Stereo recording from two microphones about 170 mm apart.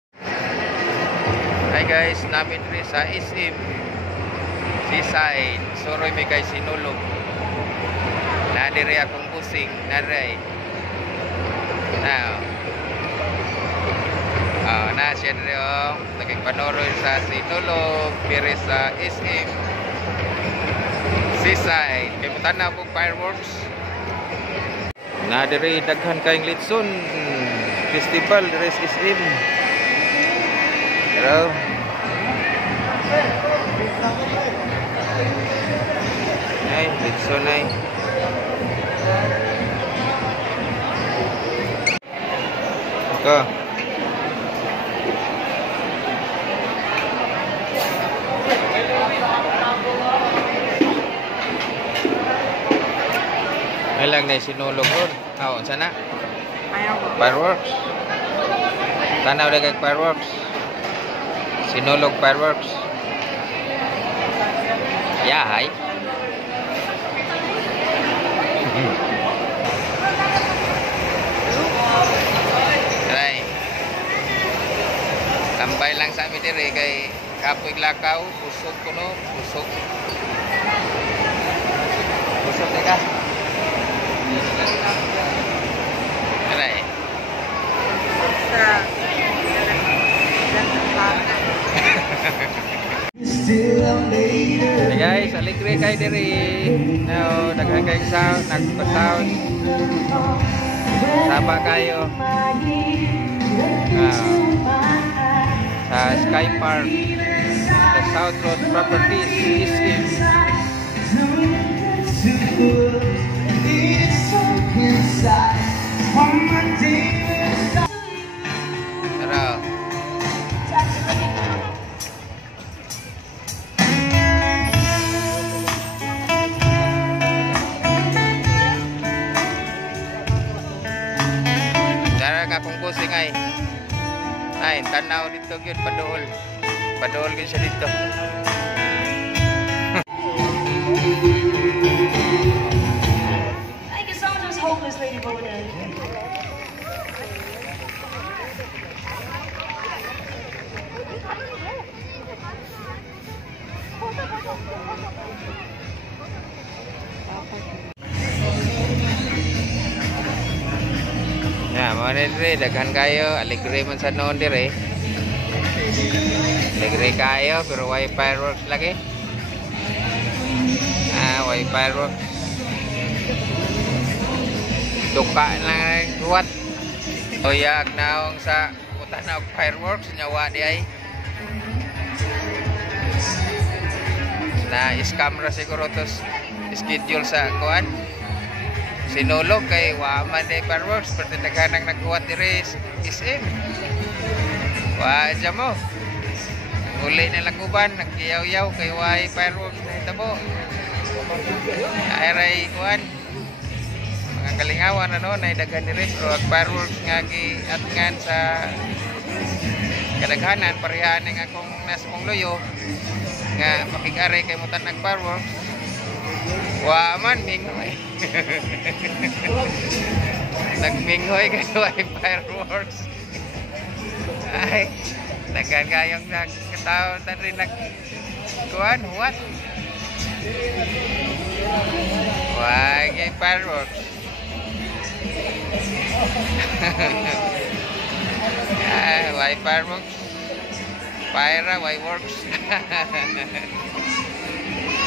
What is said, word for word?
Hi guys, namin rin sa S M Seaside. Soroy may guys sinulog. Nadiri akong busing. Nadiri. Now. Uh, na siya rin yung naging panoroy sa sinulog. Piri sa S M Seaside. Kaya punta na po fireworks. Nadiri daghan kayong Litson Festival. Dari sa S M. Hello. Ay, Litson ay. Ito. May lang na sinulog ron. Oo, sana? Fireworks. Tanaw na kag fireworks. Sinulog fireworks. Yahay. Ay. Tambay lang sa amin dire kay kapoy lakaw, pusok kuno, pusok. Pusok ka. Ay. Hey guys, aligre kay diri. Now, daghan kay sound, nagpa-sound. Saba kayo. Uh, sa Sky Park, the South Road Properties S M. Tara. Akong kusing ay ay tanaw dito yun, padool padool yun siya dito. I guess I'll just hold this lady over there. Nah, mau dire daghan kayo, aligre man sa noon dire. Aligre kayo pero way fireworks lagi. Ah, way fireworks. Duka lang kuat. Oyak naong sa utah na fireworks nyawa di ay. Nah, scam ra siguro tos schedule sa kuan. Sinulog kay waman day fireworks perti naghanang nagkuhat diri S M. Wa dyan mo. Uli nilang uban, nagkiyaw-yaw kay way fireworks na hitabo. Airay kuhan. Mga kalingawan ano, naidagan diri pero fireworks nga giatngan sa kadaghanan parehaan ng akong nas mong loyo nga makig-aray kay mutan nag fireworks. Wa man minghoy. Nagminghoy kay way fireworks. Ay, daghan kayong nagkataon ta rin nag kuan what? Why kay fireworks? Ah, why fireworks? Fire, why works?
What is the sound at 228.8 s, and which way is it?
Speech, 5° right (ahead or behind).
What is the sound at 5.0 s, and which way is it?
Speech, 5° right (ahead or behind).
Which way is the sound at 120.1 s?
20° right (ahead or behind).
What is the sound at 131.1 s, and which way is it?
Music, 5° right (ahead or behind).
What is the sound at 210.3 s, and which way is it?
Speech, centre (ahead or behind).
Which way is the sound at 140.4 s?
25° left (ahead or behind).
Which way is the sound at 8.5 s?
5° right (ahead or behind).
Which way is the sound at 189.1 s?
Centre (ahead or behind).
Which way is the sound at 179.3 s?
Centre (ahead or behind).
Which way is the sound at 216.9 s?
Centre (ahead or behind).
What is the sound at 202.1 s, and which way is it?
Speech, centre (ahead or behind).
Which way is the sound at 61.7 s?
5° left (ahead or behind).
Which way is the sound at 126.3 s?
Centre (ahead or behind).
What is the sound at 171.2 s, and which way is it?
Music, 5° right (ahead or behind).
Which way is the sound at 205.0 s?
Centre (ahead or behind).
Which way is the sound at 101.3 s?
10° right (ahead or behind).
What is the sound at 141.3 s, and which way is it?
Music, 10° left (ahead or behind).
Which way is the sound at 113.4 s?
45° left (ahead or behind).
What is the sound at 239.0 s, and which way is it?
Speech, centre (ahead or behind).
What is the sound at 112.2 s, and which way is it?
Music, 60° left (ahead or behind).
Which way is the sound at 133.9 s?
15° right (ahead or behind).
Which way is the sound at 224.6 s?
5° right (ahead or behind).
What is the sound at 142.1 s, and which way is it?
Music, 35° left (ahead or behind).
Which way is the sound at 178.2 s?
Centre (ahead or behind).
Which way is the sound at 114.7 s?
20° left (ahead or behind).